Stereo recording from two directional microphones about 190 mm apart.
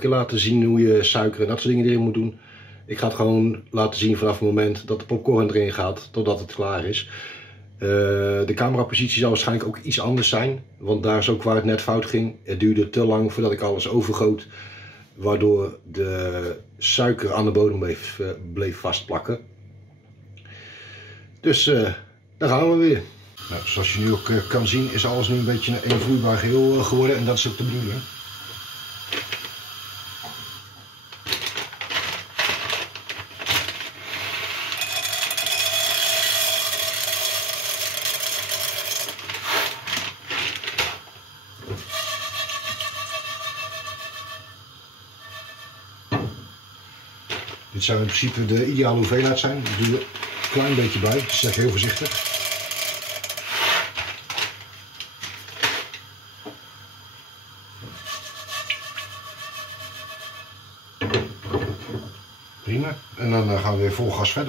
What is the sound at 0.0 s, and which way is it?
Speech, 10° left (ahead or behind).